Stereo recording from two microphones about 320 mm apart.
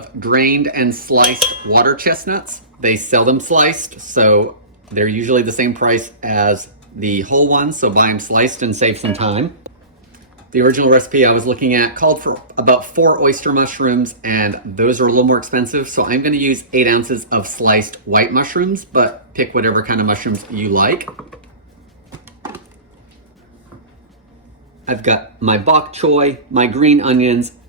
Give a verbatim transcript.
drained and sliced water chestnuts. They sell them sliced, so they're usually the same price as the whole ones, so buy them sliced and save some time. The original recipe I was looking at called for about four oyster mushrooms, and those are a little more expensive, so I'm going to use eight ounces of sliced white mushrooms, but pick whatever kind of mushrooms you like. I've got my bok choy, my green onions,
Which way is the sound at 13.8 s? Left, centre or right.
Right.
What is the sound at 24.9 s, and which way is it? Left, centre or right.
Speech, right.